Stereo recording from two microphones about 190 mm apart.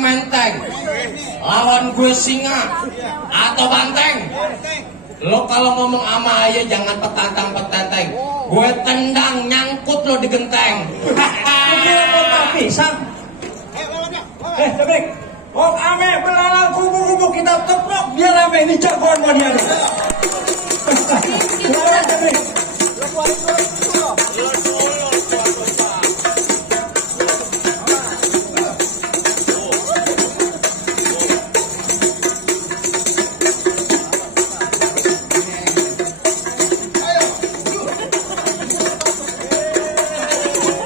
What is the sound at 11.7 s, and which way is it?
A man's voice, 55° left (ahead or behind).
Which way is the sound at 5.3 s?
55° left (ahead or behind).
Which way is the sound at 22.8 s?
65° left (ahead or behind).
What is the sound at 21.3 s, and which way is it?
Speech, 65° left (ahead or behind).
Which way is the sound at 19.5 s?
60° left (ahead or behind).